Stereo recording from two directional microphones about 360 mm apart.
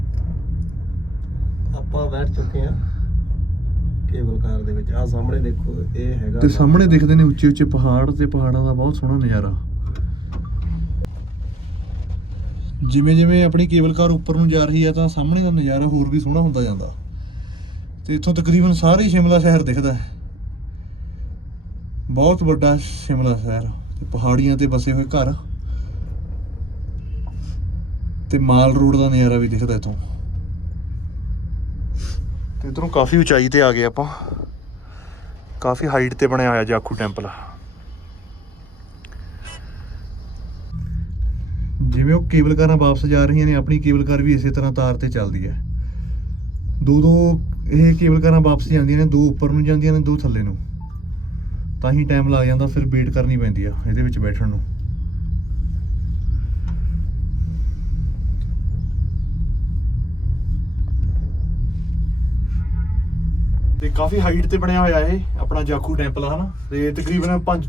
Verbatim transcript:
ਆਪਾਂ ਬੈਠ ਚੁੱਕੇ ਆ ਕੇਬਲ ਕਾਰ ਦੇ ਵਿੱਚ। ਆ ਸਾਹਮਣੇ ਦੇਖੋ ਇਹ ਹੈਗਾ ਤੇ ਸਾਹਮਣੇ ਦਿਖਦੇ ਨੇ ਉੱਚੇ ਉੱਚੇ ਪਹਾੜ ਤੇ ਪਹਾੜਾਂ ਦਾ ਬਹੁਤ ਸੋਹਣਾ ਨਜ਼ਾਰਾ। ਜਿਵੇਂ ਜਿਵੇਂ ਆਪਣੀ ਕੇਬਲ ਕਾਰ ਉੱਪਰ ਨੂੰ ਜਾ ਰਹੀ ਹੈ ਤਾਂ ਸਾਹਮਣੇ ਦਾ ਨਜ਼ਾਰਾ ਹੋਰ ਵੀ ਸੋਹਣਾ ਹੁੰਦਾ ਜਾਂਦਾ ਤੇ ਇੱਥੋਂ ਤਕਰੀਬਨ ਸਾਰੇ ਸ਼ਿਮਲਾ ਸ਼ਹਿਰ ਦਿਖਦਾ ਹੈ। ਬਹੁਤ ਵੱਡਾ ਸ਼ਿਮਲਾ ਸ਼ਹਿਰ ਤੇ ਪਹਾੜੀਆਂ ਤੇ ਵਸੇ ਹੋਏ ਘਰ ਤੇ ਮਾਲ ਰੋਡ ਦਾ ਨਜ਼ਾਰਾ ਵੀ ਦਿਖਦਾ ਇੱਥੋਂ। ਤੇ ਇੱਧਰੋਂ ਕਾਫੀ ਉਚਾਈ ਤੇ ਆ ਗਏ ਆਪਾਂ, ਕਾਫੀ ਹਾਈਟ ਤੇ ਬਣਿਆ ਹੋਇਆ ਜਾਖੂ ਟੈਂਪਲ। ਜਿਵੇਂ ਉਹ ਕੇਬਲ ਕਾਰਾਂ ਵਾਪਸ ਜਾ ਰਹੀਆਂ ਨੇ, ਆਪਣੀ ਕੇਬਲ ਕਾਰ ਵੀ ਇਸੇ ਤਰ੍ਹਾਂ ਤਾਰ ਤੇ ਚੱਲਦੀ ਹੈ। ਦੋ ਦੋ ਇਹ ਕੇਬਲ ਕਾਰਾਂ ਵਾਪਸ ਜਾਂਦੀਆਂ ਨੇ, ਦੋ ਉੱਪਰ ਨੂੰ ਜਾਂਦੀਆਂ ਨੇ, ਦੋ ਥੱਲੇ ਨੂੰ, ਤਾਂ ਹੀ ਟਾਈਮ ਲੱਗ ਜਾਂਦਾ। ਫਿਰ ਵੇਟ ਕਰਨੀ ਪੈਂਦੀ ਆ ਇਹਦੇ ਵਿੱਚ ਬੈਠਣ ਨੂੰ। ਤੇ ਕਾਫੀ ਹਾਈਟ ਤੇ ਬਣਿਆ ਹੋਇਆ ਇਹ ਆਪਣਾ ਜਾਖੂ ਟੈਂਪਲ ਹੈ ਨਾ, ਤੇ ਤਕਰੀਬਨ ਪੰਜ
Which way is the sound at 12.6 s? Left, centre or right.
Centre.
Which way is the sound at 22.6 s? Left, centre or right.
Centre.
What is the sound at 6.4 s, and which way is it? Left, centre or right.
Speech, centre.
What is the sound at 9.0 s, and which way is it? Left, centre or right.
Speech, right.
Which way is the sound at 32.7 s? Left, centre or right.
Centre.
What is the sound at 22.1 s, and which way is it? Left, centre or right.
Speech, centre.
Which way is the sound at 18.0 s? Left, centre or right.
Centre.